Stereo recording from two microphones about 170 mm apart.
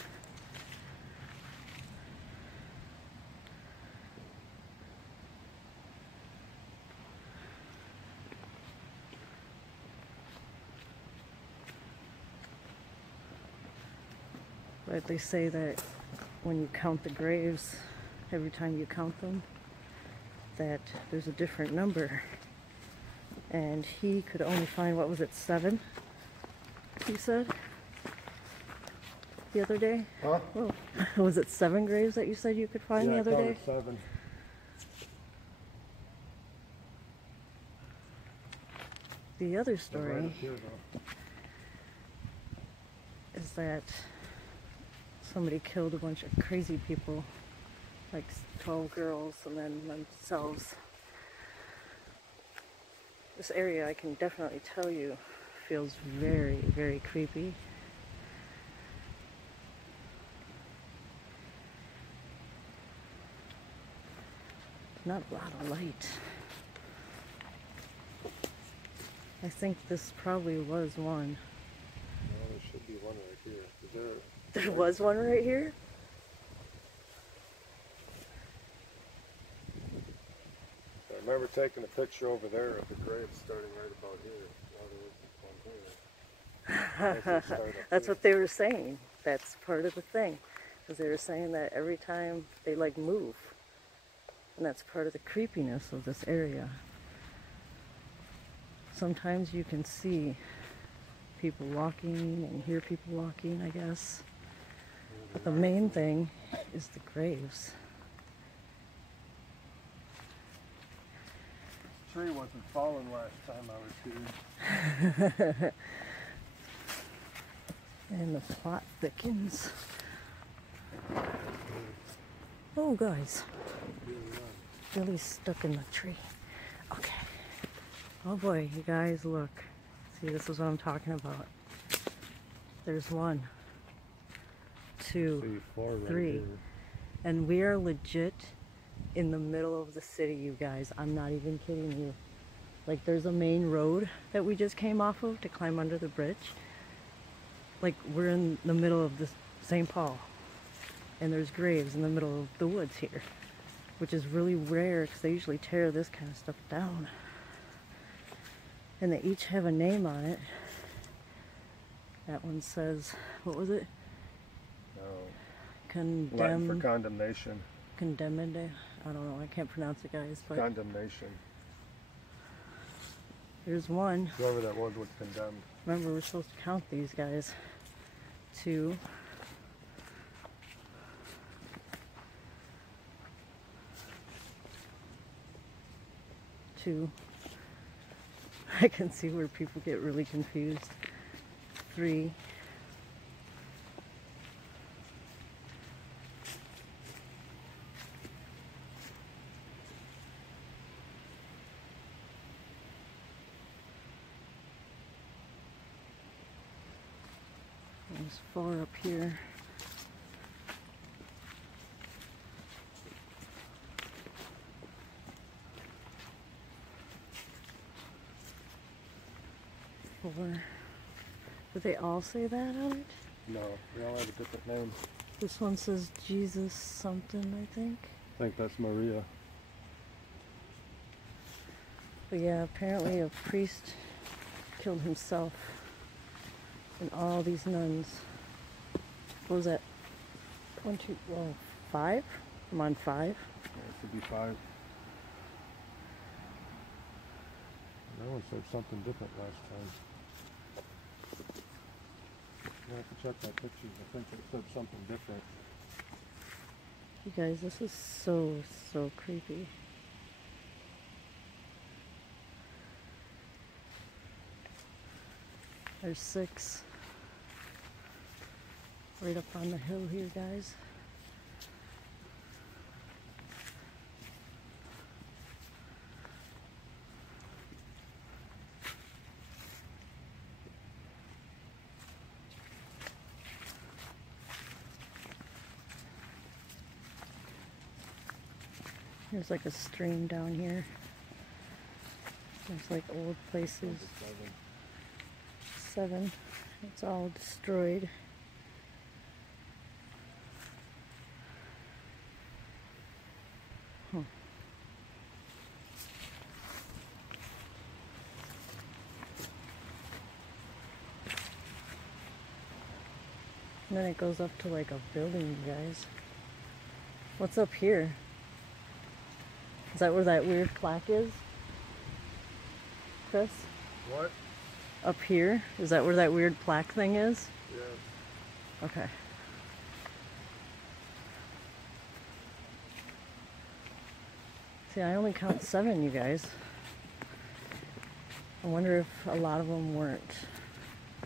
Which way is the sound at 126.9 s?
20° right (ahead or behind).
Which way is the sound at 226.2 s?
20° right (ahead or behind).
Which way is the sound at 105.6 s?
15° right (ahead or behind).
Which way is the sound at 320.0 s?
15° right (ahead or behind).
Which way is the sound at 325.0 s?
5° right (ahead or behind).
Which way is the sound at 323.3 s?
20° right (ahead or behind).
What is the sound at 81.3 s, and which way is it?
Speech, 40° left (ahead or behind).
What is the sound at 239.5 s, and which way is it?
Speech, 20° right (ahead or behind).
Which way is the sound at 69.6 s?
5° right (ahead or behind).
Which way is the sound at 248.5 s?
35° left (ahead or behind).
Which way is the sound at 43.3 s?
10° right (ahead or behind).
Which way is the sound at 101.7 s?
Centre (ahead or behind).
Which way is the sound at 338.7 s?
10° right (ahead or behind).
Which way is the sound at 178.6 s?
10° right (ahead or behind).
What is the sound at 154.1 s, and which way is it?
Speech, 10° right (ahead or behind).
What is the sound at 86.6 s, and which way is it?
Speech, 10° right (ahead or behind).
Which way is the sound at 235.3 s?
15° right (ahead or behind).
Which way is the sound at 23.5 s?
10° right (ahead or behind).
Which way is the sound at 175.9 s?
15° right (ahead or behind).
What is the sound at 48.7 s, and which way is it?
Speech, 5° right (ahead or behind).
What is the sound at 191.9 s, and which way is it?
Speech, 10° right (ahead or behind).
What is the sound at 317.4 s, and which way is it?
Speech, 10° right (ahead or behind).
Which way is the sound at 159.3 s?
10° right (ahead or behind).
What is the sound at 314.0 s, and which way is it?
Speech, 5° right (ahead or behind).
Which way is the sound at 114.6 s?
10° right (ahead or behind).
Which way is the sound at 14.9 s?
5° right (ahead or behind).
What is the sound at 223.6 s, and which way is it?
Speech, 40° left (ahead or behind).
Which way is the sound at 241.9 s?
15° right (ahead or behind).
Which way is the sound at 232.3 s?
10° right (ahead or behind).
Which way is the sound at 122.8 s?
20° right (ahead or behind).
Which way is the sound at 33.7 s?
50° left (ahead or behind).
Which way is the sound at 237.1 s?
10° right (ahead or behind).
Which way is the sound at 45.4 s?
5° right (ahead or behind).